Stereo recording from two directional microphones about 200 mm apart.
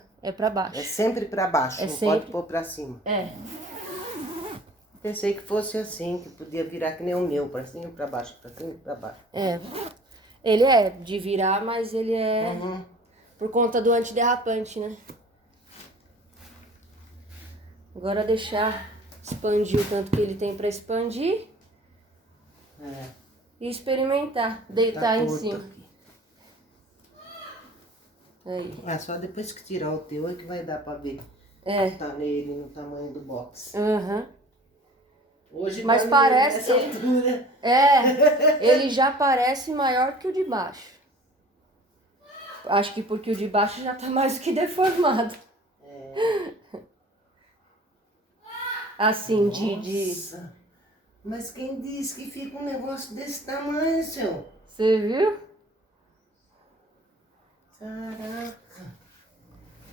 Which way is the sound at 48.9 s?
25° right (ahead or behind).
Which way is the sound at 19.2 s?
35° right (ahead or behind).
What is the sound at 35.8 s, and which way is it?
A woman's voice, 20° right (ahead or behind).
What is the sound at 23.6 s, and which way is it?
A woman's voice, 30° right (ahead or behind).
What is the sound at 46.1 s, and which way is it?
Gasp, 25° right (ahead or behind).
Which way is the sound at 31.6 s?
25° right (ahead or behind).